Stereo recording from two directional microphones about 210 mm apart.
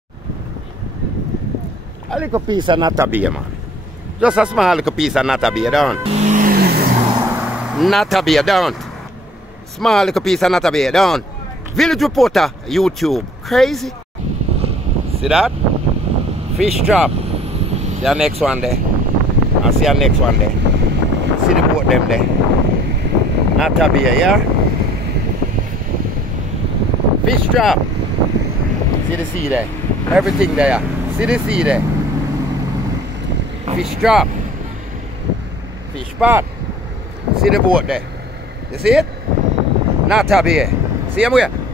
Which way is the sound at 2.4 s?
20° right (ahead or behind).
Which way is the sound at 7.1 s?
15° right (ahead or behind).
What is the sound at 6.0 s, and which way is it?
Vehicle, 35° right (ahead or behind).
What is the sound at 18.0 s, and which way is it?
Speech, centre (ahead or behind).